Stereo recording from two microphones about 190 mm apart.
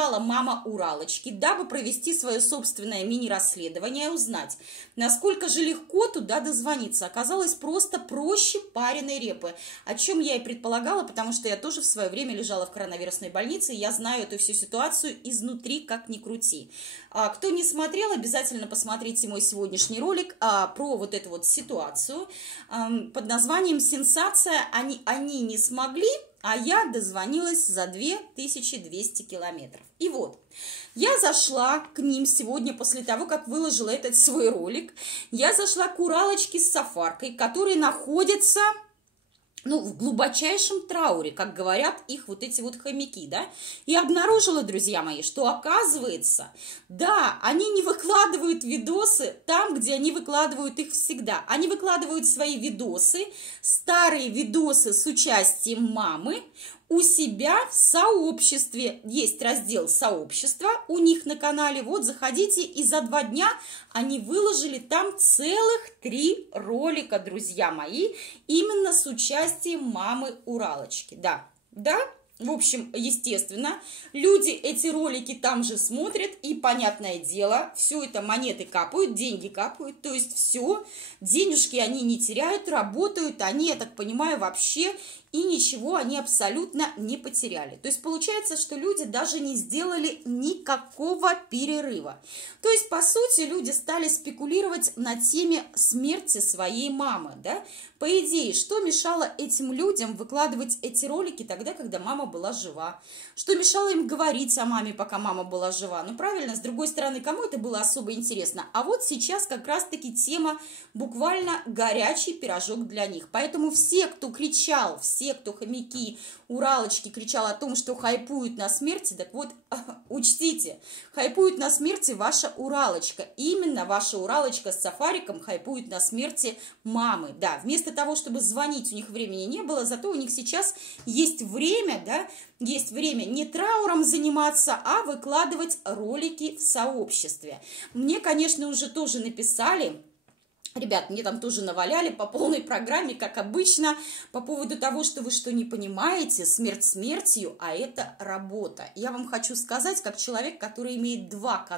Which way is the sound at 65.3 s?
30° right (ahead or behind).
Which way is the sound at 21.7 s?
30° right (ahead or behind).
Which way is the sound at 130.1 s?
25° right (ahead or behind).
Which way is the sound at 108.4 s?
25° right (ahead or behind).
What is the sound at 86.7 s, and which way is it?
A woman's voice, 20° right (ahead or behind).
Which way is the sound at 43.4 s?
25° right (ahead or behind).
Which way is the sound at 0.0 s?
30° right (ahead or behind).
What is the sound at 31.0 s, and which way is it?
A woman's voice, 25° right (ahead or behind).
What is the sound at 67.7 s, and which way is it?
A woman's voice, 30° right (ahead or behind).